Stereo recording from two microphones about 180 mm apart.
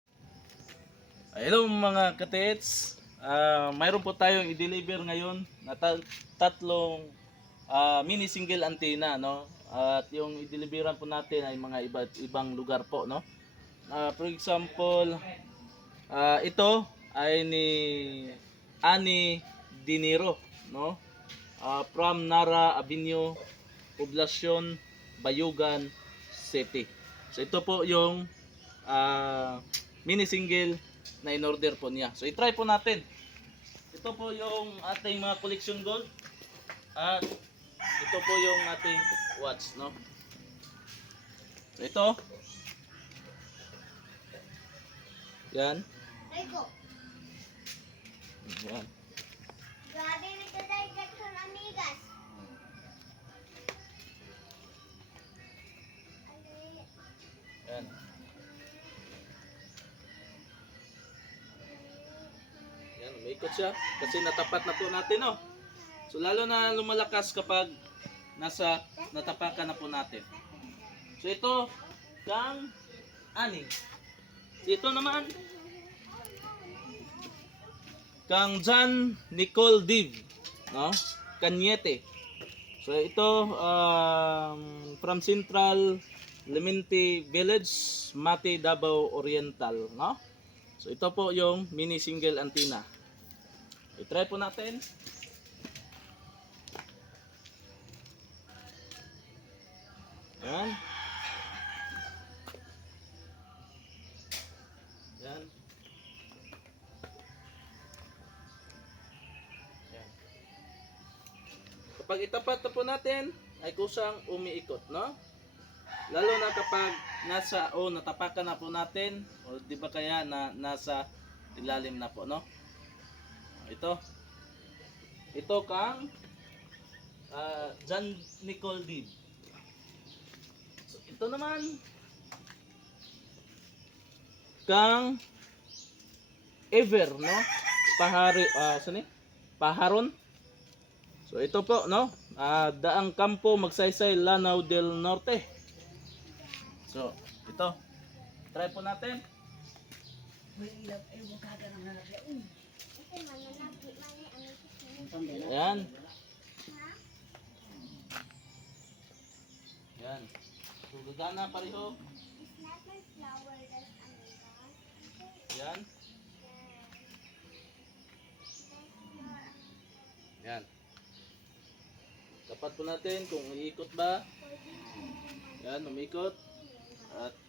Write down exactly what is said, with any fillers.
Hello mga katets, uh, mayroon po tayong i-deliver ngayon na tatlong uh, mini single antenna, no? At yung i-deliveran po natin ay mga iba't ibang lugar po, no? Uh, for example, uh, ito ay ni Ani Dinero, no? Uh, from Nara Avenue, Poblacion, Bayugan City. So ito po yung uh, mini single na in-order po niya. So i-try po natin. Ito po yung ating mga collection gold. At ito po yung ating watch, no? So ito. Yan. Yan. Yan. Yan, umiikot siya kasi natapat na po natin, no? So lalo na lumalakas kapag nasa natapakan na po natin. So ito kang Ani. Ito naman kang John Nicole Div, no? Cañete. So ito um, from Central Clemente Village, Mati, Davao Oriental, no? So ito po yung mini single antenna. I-try po natin. Yan. Yan. Yan. Kapag itapat na po natin, ay kusang umiikot, no? Lalo na kapag nasa o oh, natapakan na po natin, o di ba kaya na nasa ilalim na po, no? Ito. Ito kang uh, John Nicole Div. So, ito naman kang Ever, no? Pahari uh, saan eh? Paharon. So ito po, no? Uh, Daang Campo, Magsaysay, Lanao del Norte. So, ito. Try po natin. Yan. Yan. So, gagana pareho. Yan. Yan. Tapat po natin kung umiikot ba. Yan, umikot. At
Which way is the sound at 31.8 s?
25° left (ahead or behind).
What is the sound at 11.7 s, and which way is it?
Speech, 20° left (ahead or behind).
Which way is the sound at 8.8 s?
15° left (ahead or behind).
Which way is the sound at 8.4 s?
5° right (ahead or behind).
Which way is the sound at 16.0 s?
10° left (ahead or behind).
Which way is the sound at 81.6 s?
25° left (ahead or behind).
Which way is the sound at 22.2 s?
5° left (ahead or behind).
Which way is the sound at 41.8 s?
30° left (ahead or behind).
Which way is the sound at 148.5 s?
5° left (ahead or behind).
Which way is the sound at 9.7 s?
5° right (ahead or behind).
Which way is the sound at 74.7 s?
Centre (ahead or behind).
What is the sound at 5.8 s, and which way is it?
Speech, 5° right (ahead or behind).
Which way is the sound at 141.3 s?
Centre (ahead or behind).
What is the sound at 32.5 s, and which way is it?
Speech, 15° left (ahead or behind).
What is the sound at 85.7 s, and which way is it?
Speech, 10° right (ahead or behind).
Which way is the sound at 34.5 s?
10° left (ahead or behind).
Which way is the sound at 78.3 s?
25° left (ahead or behind).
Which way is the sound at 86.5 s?
20° left (ahead or behind).